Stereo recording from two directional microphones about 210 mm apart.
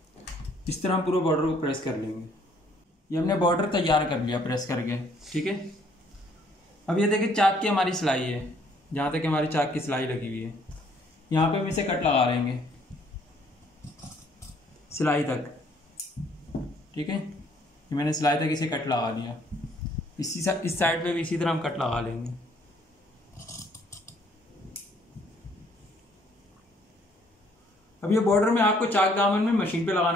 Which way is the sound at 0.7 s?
25° left (ahead or behind).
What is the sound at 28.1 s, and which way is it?
Speech, 10° left (ahead or behind).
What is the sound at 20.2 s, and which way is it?
Speech, 15° left (ahead or behind).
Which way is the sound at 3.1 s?
20° left (ahead or behind).